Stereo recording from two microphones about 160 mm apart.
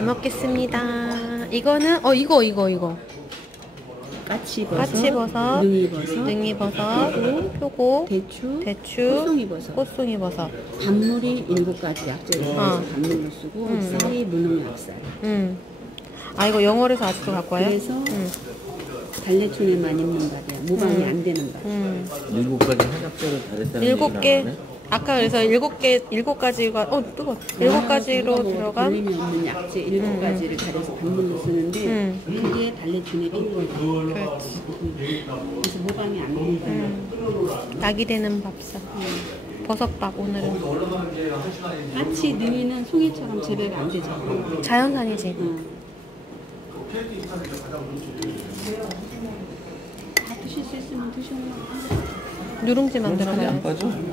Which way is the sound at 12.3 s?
15° left (ahead or behind).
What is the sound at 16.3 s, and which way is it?
Speech, 10° left (ahead or behind).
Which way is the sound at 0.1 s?
5° left (ahead or behind).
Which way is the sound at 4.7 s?
10° left (ahead or behind).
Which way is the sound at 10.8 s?
30° right (ahead or behind).